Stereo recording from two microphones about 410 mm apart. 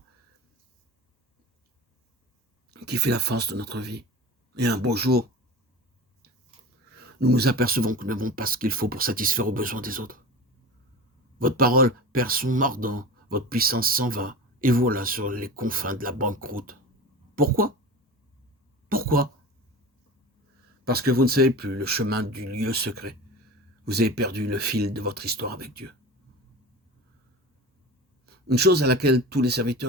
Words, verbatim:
qui fait la force de notre vie. Et un beau jour, nous nous apercevons que nous n'avons pas ce qu'il faut pour satisfaire aux besoins des autres. Votre parole perd son mordant, votre puissance s'en va, et voilà sur les confins de la banqueroute. Pourquoi? Pourquoi? Parce que vous ne savez plus le chemin du lieu secret. Vous avez perdu le fil de votre histoire avec Dieu. Une chose à laquelle tous les serviteurs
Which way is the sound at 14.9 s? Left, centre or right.
Right.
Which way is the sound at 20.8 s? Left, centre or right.
Right.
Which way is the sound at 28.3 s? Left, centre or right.
Right.